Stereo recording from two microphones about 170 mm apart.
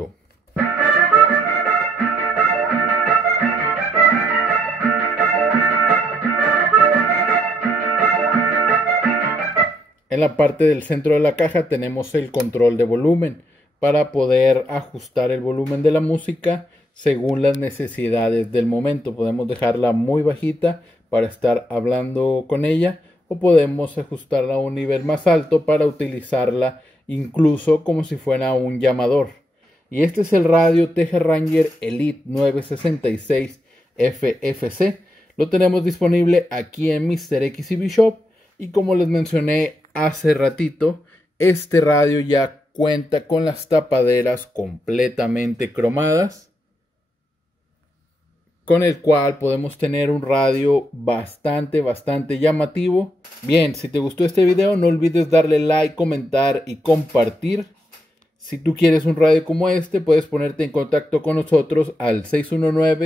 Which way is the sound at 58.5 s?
5° left (ahead or behind).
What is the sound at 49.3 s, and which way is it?
Speech, 15° left (ahead or behind).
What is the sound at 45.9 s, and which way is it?
Speech, 20° right (ahead or behind).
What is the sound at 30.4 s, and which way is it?
A man's voice, 5° left (ahead or behind).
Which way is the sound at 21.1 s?
5° left (ahead or behind).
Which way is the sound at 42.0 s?
20° left (ahead or behind).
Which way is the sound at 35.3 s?
Centre (ahead or behind).